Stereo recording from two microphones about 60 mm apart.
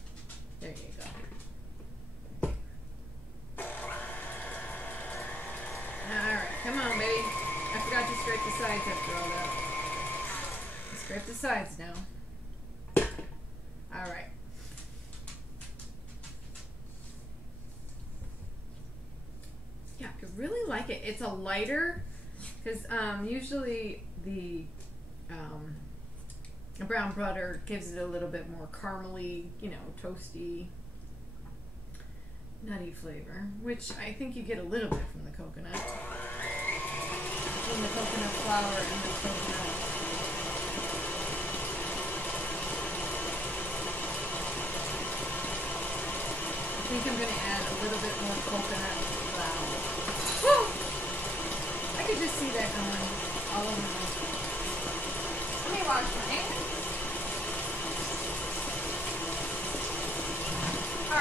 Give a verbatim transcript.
There you go. Alright, come on, baby. I forgot to scrape the sides after all that. Scrape the sides now. Alright. Yeah, I really like it. It's a lighter, because um, usually the um, brown butter gives it a little bit more caramely, you know, toasty, nutty flavor, which I think you get a little bit from the coconut. From the coconut flour and the coconut. I think I'm going to add a little bit more coconut flour. Woo! I could just see that going all over my face. Let me wash my hands.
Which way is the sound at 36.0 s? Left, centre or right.
Left.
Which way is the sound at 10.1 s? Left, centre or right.
Left.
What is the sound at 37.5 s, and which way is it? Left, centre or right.
Sewing machine, left.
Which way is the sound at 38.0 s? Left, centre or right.
Left.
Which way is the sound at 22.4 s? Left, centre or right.
Left.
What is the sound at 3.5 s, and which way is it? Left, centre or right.
Vehicle, left.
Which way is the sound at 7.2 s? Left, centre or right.
Left.